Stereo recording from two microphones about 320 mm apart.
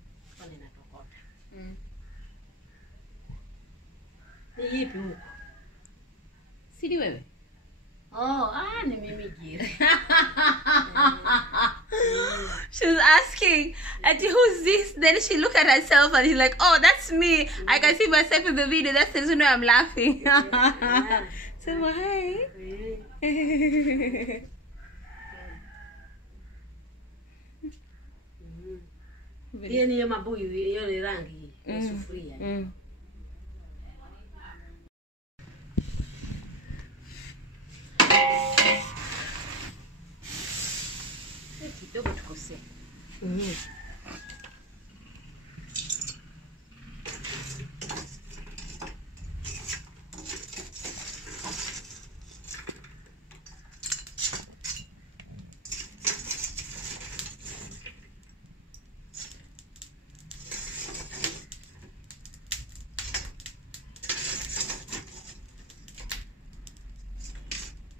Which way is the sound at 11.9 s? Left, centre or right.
Left.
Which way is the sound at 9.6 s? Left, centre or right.
Left.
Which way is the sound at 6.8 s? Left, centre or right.
Left.